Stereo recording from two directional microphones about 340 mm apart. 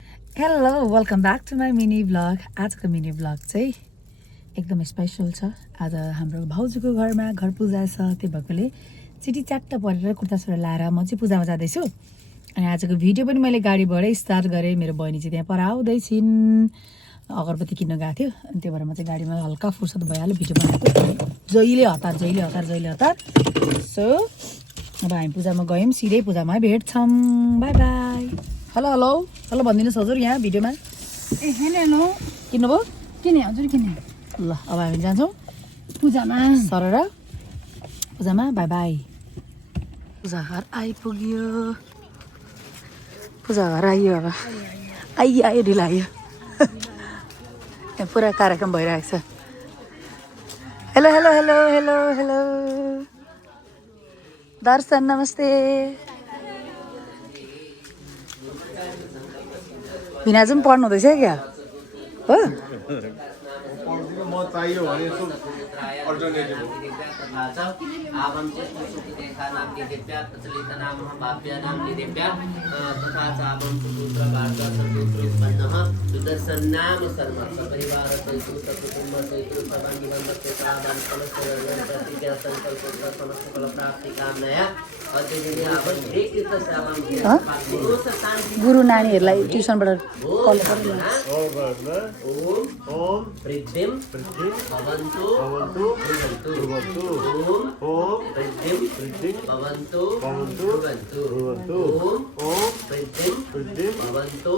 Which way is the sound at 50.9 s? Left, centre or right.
Centre.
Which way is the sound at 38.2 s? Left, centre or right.
Centre.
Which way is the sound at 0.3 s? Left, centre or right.
Centre.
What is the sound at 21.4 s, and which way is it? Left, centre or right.
Speech, centre.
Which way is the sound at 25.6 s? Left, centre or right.
Centre.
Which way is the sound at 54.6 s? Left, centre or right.
Centre.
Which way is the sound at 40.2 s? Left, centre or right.
Centre.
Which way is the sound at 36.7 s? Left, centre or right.
Centre.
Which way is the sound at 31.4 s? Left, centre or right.
Right.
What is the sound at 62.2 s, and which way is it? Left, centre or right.
Speech, centre.